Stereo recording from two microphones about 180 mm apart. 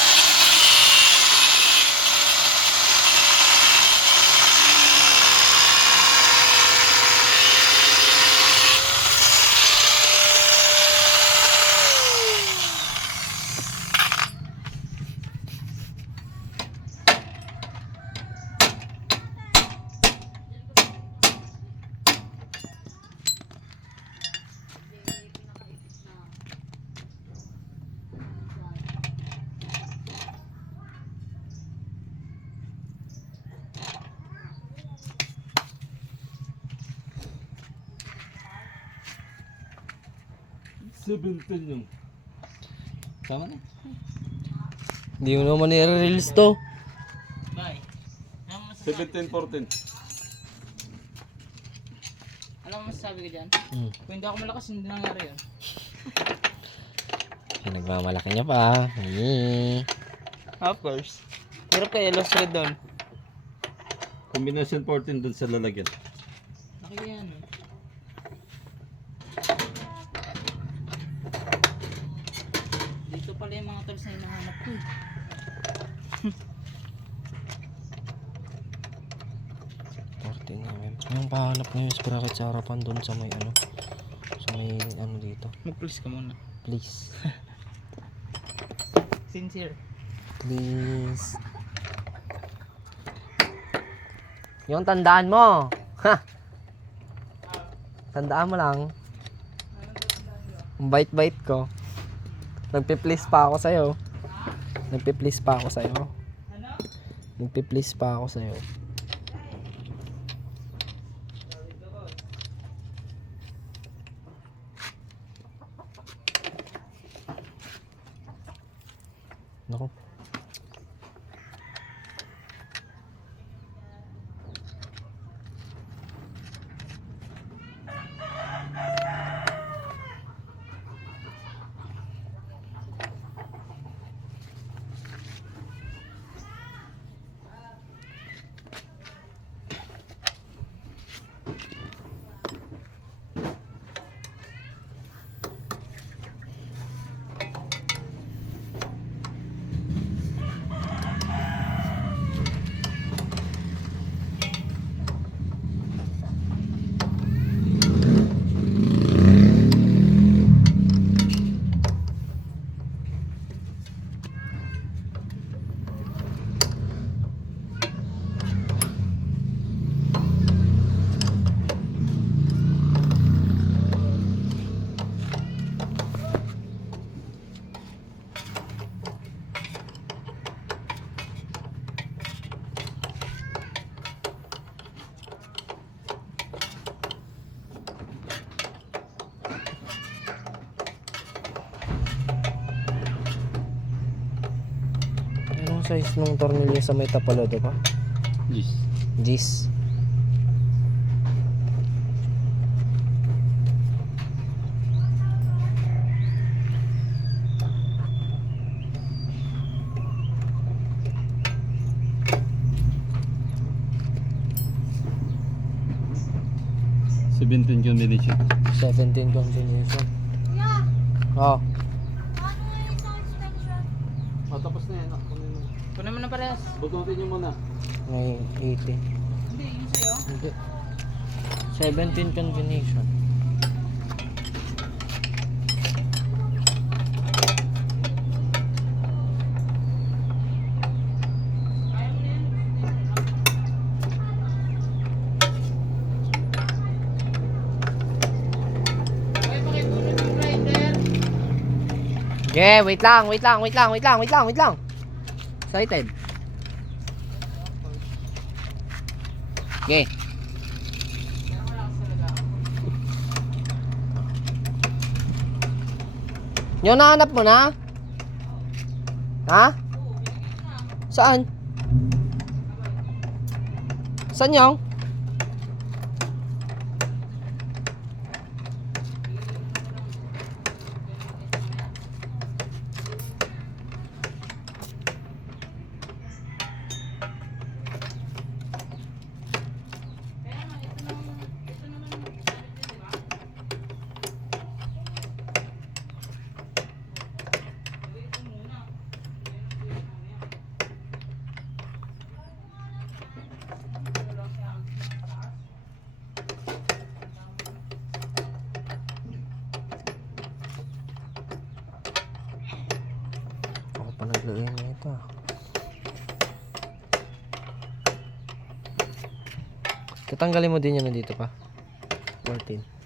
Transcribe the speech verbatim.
seventeen yung. Tama na. Hindi mo naman i-release to. seventeen fourteen. Alam mo masasabi ko dyan? Hmm. Kung hindi ako malakas, hindi nangyari yun. Nagmamalaki niya pa. Hmm. Of course. Hirap kayo, lost red doon. Combination fourteen doon sa lalagyan. Laki yan. Dito pala yung mga tools na hinahanap ko. fourteen namin. Yung pahanap na yung sprocket sa harapan doon sa may ano. Sa may ano dito. Mag-please ka muna. Please. Sincere. Please. Yung tandaan mo. Ha. Tandaan mo lang. Bite-bite ko. Nagpi-please pa ako sa'yo. Nagpi-please pa ako sa'yo. Nagpi-please pa ako sa'yo. Nako. Size ng tornilyo sa may tapalodo pa? Gis. Gis. seventeen combination. seventeen combination. Yeah. Oh. Ano yung suspension? Oh, tapos na yan. Kunin mo na parehas. Bututin nyo muna. May eighty. Hindi, yun sa'yo? Hindi. seventeen combination. Yeah, wait lang, wait lang, wait lang, wait lang, wait lang, wait lang. Excited. Okay. Yung nahanap mo na? Ha? Saan? Saan yung? Panagluin niya ito. Tatanggalin mo din yan na dito pa. fourteen.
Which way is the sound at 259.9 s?
30° left (ahead or behind).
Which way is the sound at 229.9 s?
30° right (ahead or behind).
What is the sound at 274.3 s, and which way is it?
Speech, 25° left (ahead or behind).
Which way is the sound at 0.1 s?
Centre (ahead or behind).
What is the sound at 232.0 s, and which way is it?
Speech, 40° left (ahead or behind).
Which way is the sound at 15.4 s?
15° left (ahead or behind).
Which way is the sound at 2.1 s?
5° right (ahead or behind).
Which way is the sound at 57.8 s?
35° left (ahead or behind).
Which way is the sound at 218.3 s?
25° left (ahead or behind).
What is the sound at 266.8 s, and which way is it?
Speech, 25° left (ahead or behind).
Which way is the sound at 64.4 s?
40° left (ahead or behind).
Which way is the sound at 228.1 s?
15° left (ahead or behind).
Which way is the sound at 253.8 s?
5° left (ahead or behind).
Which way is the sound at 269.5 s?
20° left (ahead or behind).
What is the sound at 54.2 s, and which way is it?
Speech, 20° left (ahead or behind).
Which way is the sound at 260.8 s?
30° right (ahead or behind).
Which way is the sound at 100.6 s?
5° left (ahead or behind).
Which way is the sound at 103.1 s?
Centre (ahead or behind).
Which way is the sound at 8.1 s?
5° right (ahead or behind).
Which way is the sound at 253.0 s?
5° right (ahead or behind).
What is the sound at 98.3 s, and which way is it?
Speech, centre (ahead or behind).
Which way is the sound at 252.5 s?
5° left (ahead or behind).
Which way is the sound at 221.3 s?
20° left (ahead or behind).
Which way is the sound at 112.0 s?
35° right (ahead or behind).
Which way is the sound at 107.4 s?
20° left (ahead or behind).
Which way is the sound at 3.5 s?
10° right (ahead or behind).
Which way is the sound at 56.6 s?
30° left (ahead or behind).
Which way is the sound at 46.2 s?
45° left (ahead or behind).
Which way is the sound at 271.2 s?
20° left (ahead or behind).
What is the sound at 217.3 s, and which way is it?
Speech, 40° left (ahead or behind).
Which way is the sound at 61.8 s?
20° left (ahead or behind).